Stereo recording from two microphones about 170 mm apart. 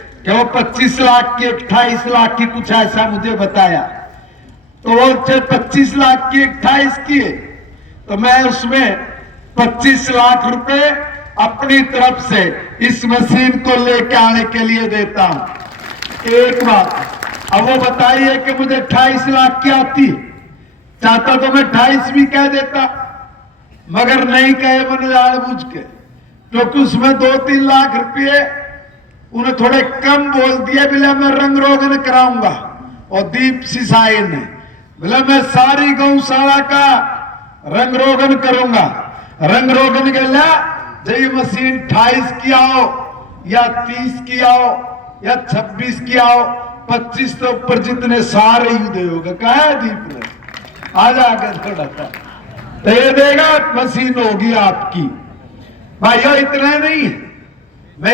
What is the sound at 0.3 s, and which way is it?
A man's voice, 45° left (ahead or behind).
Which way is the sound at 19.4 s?
45° left (ahead or behind).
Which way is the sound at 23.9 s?
45° left (ahead or behind).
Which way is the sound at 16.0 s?
45° left (ahead or behind).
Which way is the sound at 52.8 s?
45° left (ahead or behind).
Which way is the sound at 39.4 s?
45° left (ahead or behind).